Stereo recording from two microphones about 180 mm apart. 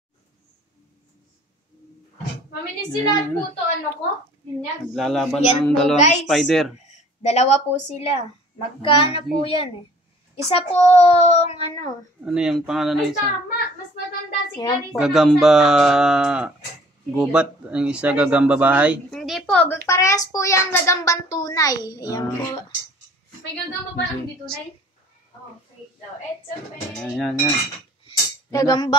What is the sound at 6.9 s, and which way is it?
A child's voice, 40° left (ahead or behind).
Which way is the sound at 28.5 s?
20° left (ahead or behind).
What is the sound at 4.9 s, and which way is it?
Speech, centre (ahead or behind).